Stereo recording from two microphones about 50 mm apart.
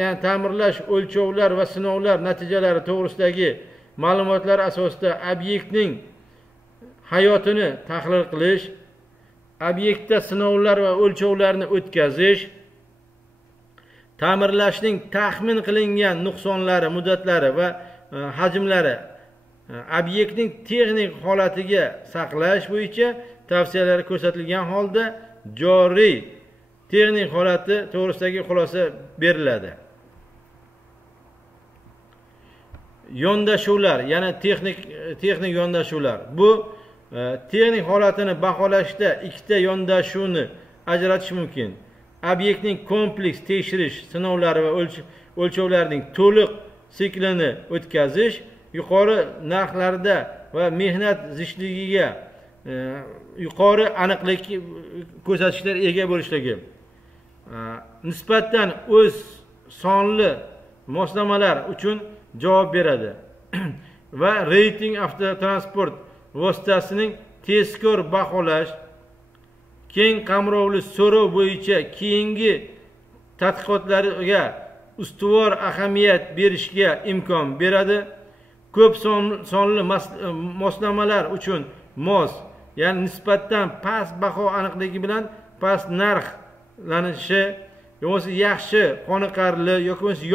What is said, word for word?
Yani ta'mirlash, o'lchovlar va sinovlar natijalari to'g'risidagi ma'lumotlar asosida obyektning hayotini tahlil qilish, obyektda sinovlar va o'lchovlarni o'tkazish, ta'mirlashning taxmin qilingan nuqsonlari, muddatlari va hajmlari obyektning texnik holatiga saqlash bo'yicha tavsiyalar ko'rsatilgan holda joriy texnik holati to'g'risidagi xulosa beriladi. Yondashuvlar, yana texnik texnik yondashuvlar. Bu texnik holatini baholashda ikkita yondashuvni ajratish mumkin. Obyektning kompleks tekshirish sinovlari va o'lchovlarning to'liq siklini o'tkazish, yuqori narxlarda va mehnat zichliligiga yuqori aniqlik ko'rsatishlar ega bo'lishligi, nisbatan o'z sonli moslamalar uchun javob beradi va reyting avtotransport vositasining tezkor baholash, keng qamrovli so'rov bo'yicha keyingi tadqiqotlarga ustuvor ahamiyat berishga imkon beradi. Ko'p sonli moslamalar uchun mos, ya'ni nisbatan past baho aniqligi bilan past narxlanishi, yoki yaxshi qoniqarli yoki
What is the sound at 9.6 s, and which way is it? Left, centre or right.
A man's voice, left.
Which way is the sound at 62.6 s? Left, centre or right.
Centre.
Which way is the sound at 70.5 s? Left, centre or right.
Centre.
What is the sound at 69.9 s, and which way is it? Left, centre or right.
A man's voice, centre.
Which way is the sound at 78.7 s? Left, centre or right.
Left.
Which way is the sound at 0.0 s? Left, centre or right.
Centre.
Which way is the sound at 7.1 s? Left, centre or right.
Centre.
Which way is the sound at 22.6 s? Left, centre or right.
Centre.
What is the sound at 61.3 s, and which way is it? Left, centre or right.
A man's voice, centre.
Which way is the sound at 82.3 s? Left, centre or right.
Left.